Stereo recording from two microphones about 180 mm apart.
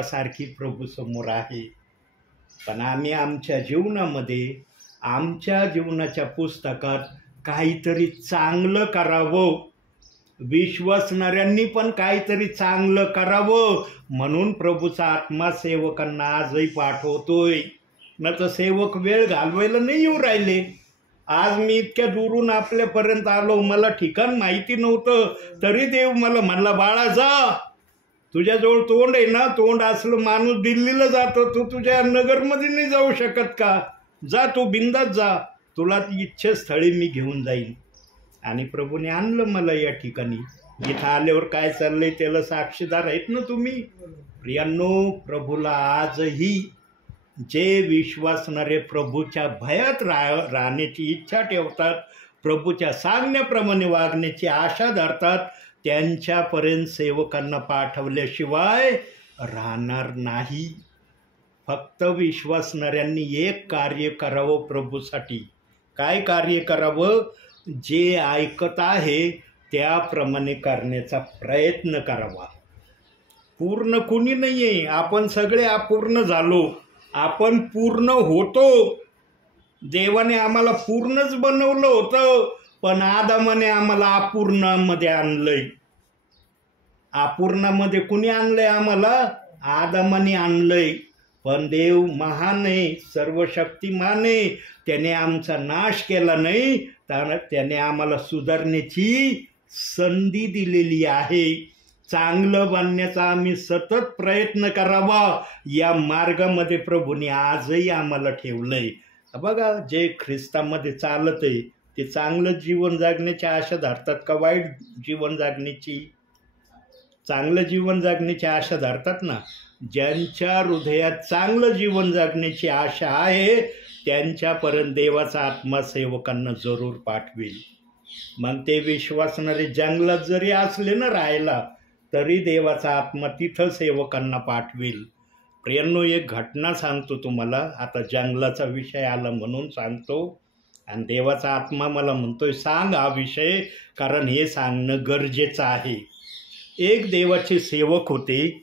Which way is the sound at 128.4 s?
35° right (ahead or behind).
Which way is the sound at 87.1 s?
45° right (ahead or behind).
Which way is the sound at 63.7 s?
40° right (ahead or behind).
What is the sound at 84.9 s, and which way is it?
Speech, 45° right (ahead or behind).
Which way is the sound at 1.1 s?
35° right (ahead or behind).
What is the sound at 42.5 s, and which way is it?
Speech, 40° right (ahead or behind).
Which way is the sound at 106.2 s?
35° right (ahead or behind).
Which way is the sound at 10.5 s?
40° right (ahead or behind).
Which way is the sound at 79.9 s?
35° right (ahead or behind).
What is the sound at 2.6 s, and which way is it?
A man's voice, 35° right (ahead or behind).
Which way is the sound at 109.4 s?
30° right (ahead or behind).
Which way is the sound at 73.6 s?
40° right (ahead or behind).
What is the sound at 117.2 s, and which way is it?
Speech, 30° right (ahead or behind).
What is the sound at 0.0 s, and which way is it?
Speech, 45° right (ahead or behind).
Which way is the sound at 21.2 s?
40° right (ahead or behind).